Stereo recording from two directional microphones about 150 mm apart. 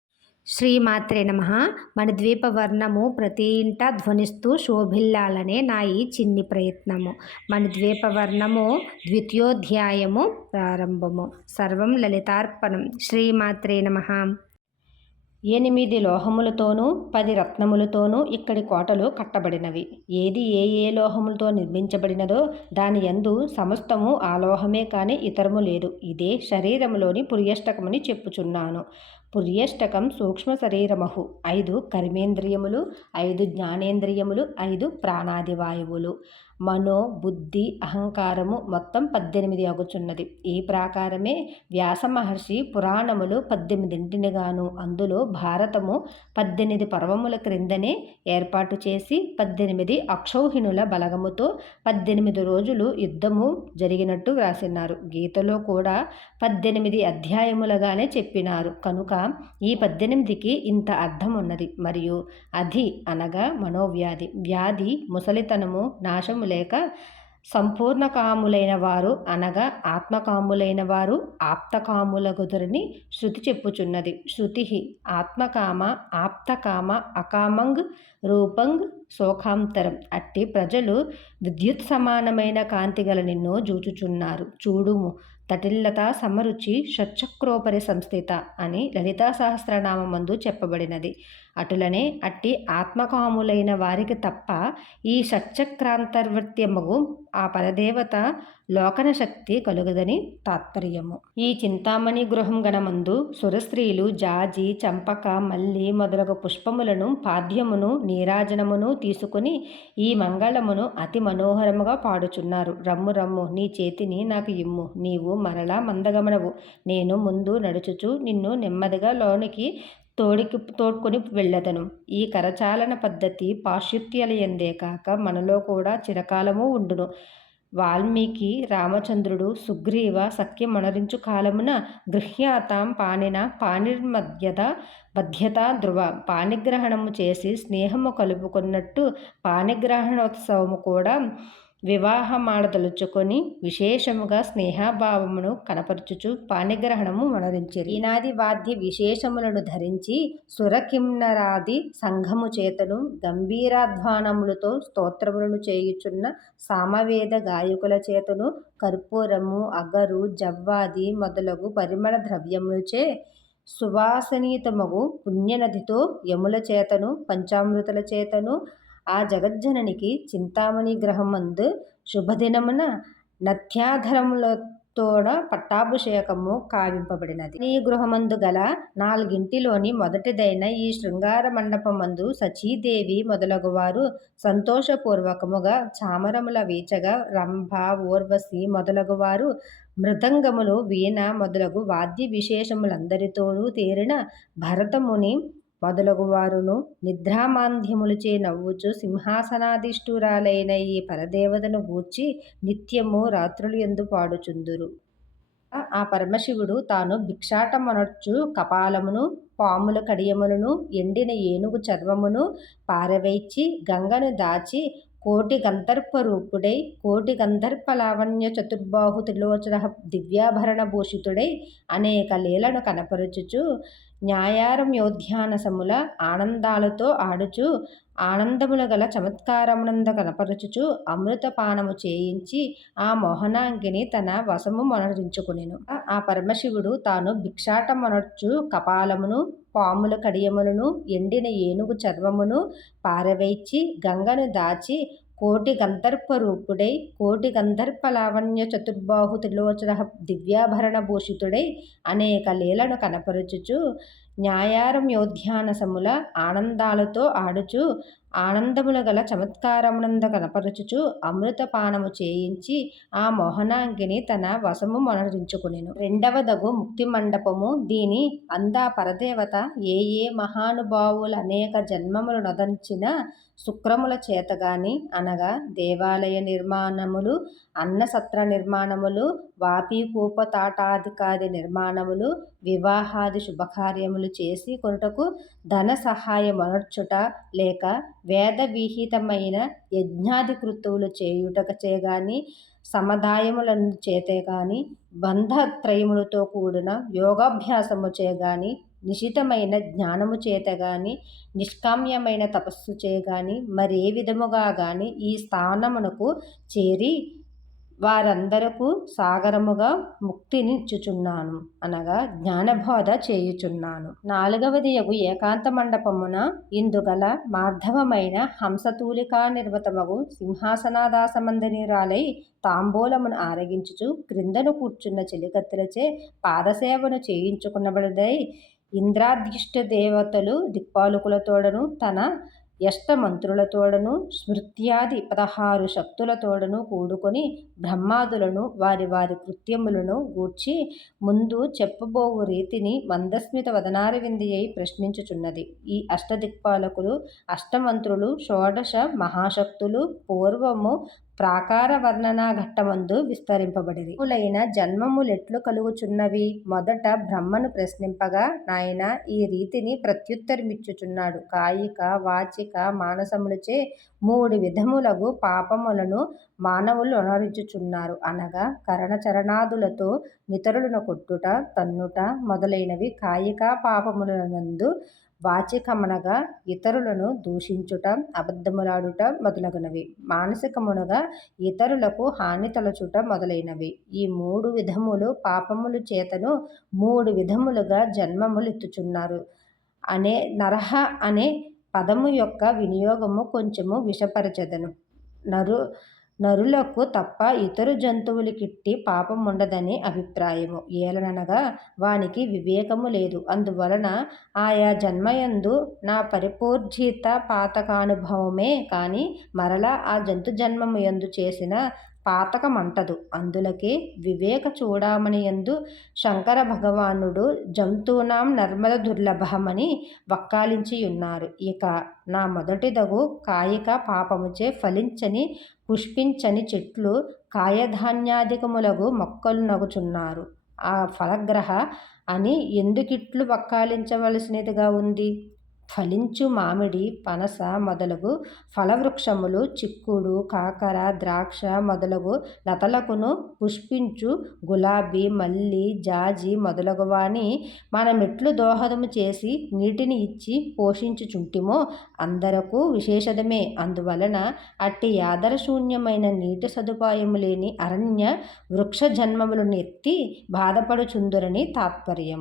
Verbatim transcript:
శ్రీమాత్రే నమః. మన ద్వీపవర్ణము ప్రతి ఇంట ధ్వనిస్తూ శోభిల్లాలనే నా ఈ చిన్ని ప్రయత్నము. మన ద్వీపవర్ణము ద్వితీయోధ్యాయము ప్రారంభము. సర్వం లలితార్పణం. శ్రీమాత్రే నమః. ఎనిమిది లోహములతోనూ పది రత్నములతోనూ ఇక్కడి కోటలు కట్టబడినవి. ఏది ఏ ఏ లోహములతో నిర్మించబడినదో దాని యందు సమస్తము ఆ లోహమే కాని ఇతరము లేదు. ఇదే శరీరములోని పుర్యష్టకమని చెప్పుచున్నాను. పుర్యష్టకం సూక్ష్మ శరీరమహు. ఐదు కర్మేంద్రియములు, ఐదు జ్ఞానేంద్రియములు, ఐదు ప్రాణాదివాయువులు, మనో బుద్ధి అహంకారము మొత్తం పద్దెనిమిది అగుచున్నది. ఈ ప్రాకారమే వ్యాస మహర్షి పురాణములు పద్దెనిమిదింటినిగాను అందులో భారతము పద్దెనిమిది పర్వముల క్రిందనే ఏర్పాటు చేసి పద్దెనిమిది అక్షౌహిణుల బలగముతో పద్దెనిమిది రోజులు యుద్ధము జరిగినట్టు వ్రాసినారు. గీతలో కూడా పద్దెనిమిది అధ్యాయములుగానే చెప్పినారు. కనుక ఈ పద్దెనిమిదికి ఇంత అర్థం ఉన్నది. మరియు అధి అనగా మనోవ్యాధి. వ్యాధి ముసలితనము, నాశము లేక సంపూర్ణ కాములైన వారు అనగా ఆత్మకాములైన వారు ఆప్తకాములగుదురని శృతి చెప్పుచున్నది. శృతి ఆత్మకామ ఆప్తకామ అకామంగ్ రూపంగ్ శోకాంతరం. అట్టి ప్రజలు విద్యుత్ సమానమైన కాంతి గల నిన్నో జూచుచున్నారు. చూడుము తటిల్లత సమరుచి షట్చక్రోపరి సంస్థిత అని లలితా సహస్రనామందు చెప్పబడినది. అటులనే అట్టి ఆత్మకాములైన వారికి తప్ప ఈ షట్చక్రాంతర్వర్త్యమగు ఆ పరదేవత లోకన శక్తి కలుగదని తాత్పర్యము. ఈ చింతామణి గృహం గణమందు సురస్త్రీలు జాజి, చంపక, మల్లి మొదలగు పుష్పములను పాద్యమును నీరాజనమును తీసుకుని ఈ మంగళమును అతి మనోహరముగా పాడుచున్నారు. రమ్ము రమ్ము నీ చేతిని నాకు ఇమ్ము, నీవు మరలా మందగమనవు, నేను ముందు నడుచుచు నిన్ను నెమ్మదిగా లోనికి తోడికి తోడ్కొని వెళ్ళదను. ఈ కరచాలన పద్ధతి పాశ్యుత్యలయందే కాక మనలో కూడా చిరకాలము ఉండును. వాల్మీకి రామచంద్రుడు సుగ్రీవ సఖ్యం మనరించు కాలమున గృహ్యాతాం పాణిన పాణిర్మధ్యత బధ్యత ధ్రువ. పాణిగ్రహణము చేసి స్నేహము కలుపుకున్నట్టు పాణిగ్రహణోత్సవము కూడా వివాహమాడదలుచుకొని విశేషముగా స్నేహభావమును కనపరచుచు పాణిగ్రహణము మనరించిరి. ఈనాది వాద్య విశేషములను ధరించి సురకిన్నరాది సంఘము చేతను గంభీరాధ్వానములతో స్తోత్రములను చేయుచున్న సామవేద గాయకుల చేతను కర్పూరము, అగరు, జవ్వాది మొదలగు పరిమళ ద్రవ్యములచే సువాసనీతమగు పుణ్యనదితో యముల చేతను పంచామృతుల చేతను ఆ జగజ్జననికి చింతామణి గ్రహమందు శుభదినమున నత్యాధరములతోడ పట్టాభిషేకము కావింపబడినది. ఈ గృహమందు గల నాలుగింటిలోని మొదటిదైన ఈ శృంగార మండపమందు సచీదేవి మొదలగువారు సంతోషపూర్వకముగా చామరముల వీచగా రంభ, ఊర్వశి మొదలగువారు మృదంగములు, వీణ మొదలగు వాద్య విశేషములందరితోనూ తేరిన భరతముని మొదలగువారును నిద్రామాంధ్యములచే నవ్వుచు సింహాసనాధిష్ఠురాలైన ఈ పరదేవతను గూర్చి నిత్యము రాత్రులు యందు పాడుచుందురు. ఆ పరమశివుడు తాను భిక్షాటమనొచ్చు కపాలమును, పాముల కడియములను, ఎండిన ఏనుగు చర్మమును పారవేచి గంగను దాచి కోటి గంధర్ప రూపుడై కోటి గంధర్ప లావణ్య చతుర్బాహు త్రిలోచన దివ్యాభరణ భూషితుడై అనేక లీలను కనపరుచుచు న్యాయారమ్యోధ్యానసముల ఆనందాలతో ఆడుచు ఆనందముల గల చమత్కారమునంద కనపరుచుచు అమృతపానము చేయించి ఆ మోహనాంగిని తన వశము మనరించు కొనెను. ఆ పరమశివుడు తాను భిక్షాటమనొచ్చు కపాలమును, పాముల కడియములను, ఎండిన ఏనుగు చర్మమును పారవేచి గంగను దాచి కోటి గంధర్ప రూపుడై కోటి గంధర్ప లావణ్య చతుర్బాహు త్రిలోచన దివ్యాభరణ భూషితుడై అనేక లీలను కనపరుచుచు న్యాయారమ్యోధ్యానసముల ఆనందాలతో ఆడుచు ఆనందముల గల చమత్కారమునంద కనపరుచుచు అమృతపానము చేయించి ఆ మోహనాంగిని తన వశము మనరించుకునెను. రెండవదగు ముక్తి మండపము. దీని అందా పరదేవత ఏ ఏ మహానుభావుల అనేక జన్మములు నొదంచిన శుక్రముల చేతగాని అనగా దేవాలయ నిర్మాణములు, అన్నసత్ర నిర్మాణములు, వాపీకూపతాటాదికాది నిర్మాణములు, వివాహాది శుభకార్యములు చేసి కొనుటకు ధన సహాయమనర్చుట లేక వేద విహితమైన యజ్ఞాది కృతువులు చేయుటక చేగాని సమదాయములను చేతే గాని బంధత్రయములతో కూడిన యోగాభ్యాసము చేయగాని నిశితమైన జ్ఞానము చేత గాని నిష్కామ్యమైన తపస్సు చేయగాని మరే విధముగా గాని ఈ స్థానమునకు చేరి వారందరకు సాగరముగా ముక్తినిచ్చుచున్నాను అనగా జ్ఞానబోధ చేయుచున్నాను. నాలుగవది యగు ఏకాంత మండపమున ఇందుగల మార్ధవమైన హంసతూలికా నిర్వతమగు సింహాసనాదాసమందిరాలై తాంబూలమును ఆరగించుచు క్రిందను కూర్చున్న చెలికత్తెలచే పాదసేవను చేయించుకున్నబడిదై ఇంద్రాధ్యిష్ట దేవతలు దిక్పాలకులతోడను తన యష్టమంత్రులతోడను స్మృత్యాది పదహారు శక్తులతోడను కూడుకొని బ్రహ్మాదులను వారి వారి కృత్యములను గూర్చి ముందు చెప్పబోవు రీతిని మందస్మిత వదనారవిందియై ప్రశ్నించుచున్నది. ఈ అష్టదిక్పాలకులు, అష్టమంత్రులు, షోడశ మహాశక్తులు పూర్వము ప్రాకార వర్ణనా ఘట్టమందు విస్తరింపబడిరి. కులైన జన్మములెట్లు కలుగుచున్నవి? మొదట బ్రహ్మను ప్రశ్నింపగా నాయన ఈ రీతిని ప్రత్యుత్తరమిచ్చుచున్నాడు. కాయిక వాచిక మానసములచే మూడు విధములగు పాపములను మానవులు అనరించుచున్నారు. అనగా కరణచరణాదులతో నితరులను కొట్టుట, తన్నుట మొదలైనవి కాయిక పాపములనందు, వాచికమనగా ఇతరులను దూషించుట, అబద్ధములాడుట మొదలగునవి, మానసికమునగా ఇతరులకు హాని తలచుట మొదలైనవి. ఈ మూడు విధములు పాపములు చేతను మూడు విధములుగా జన్మములు ఎత్తుచున్నారు అనే నరహ అనే పదము యొక్క వినియోగము కొంచెము విషపరచదను. నరు నరులకు తప్ప ఇతరు జంతువులకిట్టి పాపముండదని అభిప్రాయము. ఏలననగా వానికి వివేకము లేదు. అందువలన ఆయా జన్మయందు నా పరిపూర్జిత పాతకానుభవమే కాని మరలా ఆ జంతు జన్మము యందు చేసిన పాతకమంటదు. అందులకే వివేక చూడామణి యందు శంకర భగవానుడు జంతువునాం నర్మద దుర్లభమని వక్కాలించియున్నారు. ఇక నా మొదటిదగు కాయిక పాపముచే ఫలించని పుష్పించని చెట్లు కాయధాన్యాధికములగు మొక్కలు నగుచున్నారు. ఆ ఫలగ్రహ అని ఎందుకిట్లు వక్కాలించవలసినదిగా ఉంది? ఫలించు మామిడి, పనస మొదలగు ఫలవృక్షములు, చిక్కుడు, కాకర, ద్రాక్ష మొదలగు లతలకును పుష్పించు గులాబీ, మల్లి, జాజి మొదలగు వాని మనమెట్లు దోహదము చేసి నీటిని ఇచ్చి పోషించుచుంటిమో అందరకు విశేషదమే. అందువలన అట్టి యాదరశూన్యమైన నీటి సదుపాయము లేని అరణ్య వృక్ష జన్మములను ఎత్తి బాధపడుచుందురని తాత్పర్యం.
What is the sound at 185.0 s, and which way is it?
Speech, 40° left (ahead or behind).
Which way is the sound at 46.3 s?
40° left (ahead or behind).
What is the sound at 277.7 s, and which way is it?
Speech, 30° left (ahead or behind).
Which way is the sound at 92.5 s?
55° left (ahead or behind).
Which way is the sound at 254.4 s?
35° left (ahead or behind).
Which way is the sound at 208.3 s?
30° left (ahead or behind).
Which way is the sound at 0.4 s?
60° left (ahead or behind).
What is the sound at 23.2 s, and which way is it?
A woman's voice, 40° left (ahead or behind).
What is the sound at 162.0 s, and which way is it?
Speech, 35° left (ahead or behind).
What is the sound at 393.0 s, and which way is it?
Speech, 30° left (ahead or behind).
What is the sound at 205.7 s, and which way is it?
Speech, 30° left (ahead or behind).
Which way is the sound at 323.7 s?
30° left (ahead or behind).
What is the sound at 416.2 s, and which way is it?
A woman's voice, 30° left (ahead or behind).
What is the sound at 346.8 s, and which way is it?
Speech, 30° left (ahead or behind).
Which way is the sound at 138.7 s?
50° left (ahead or behind).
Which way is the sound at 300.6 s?
30° left (ahead or behind).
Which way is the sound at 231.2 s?
35° left (ahead or behind).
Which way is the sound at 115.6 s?
40° left (ahead or behind).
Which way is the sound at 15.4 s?
40° left (ahead or behind).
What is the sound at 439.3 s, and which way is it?
A woman's voice, 30° left (ahead or behind).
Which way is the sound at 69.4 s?
50° left (ahead or behind).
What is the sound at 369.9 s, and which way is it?
A woman's voice, 25° left (ahead or behind).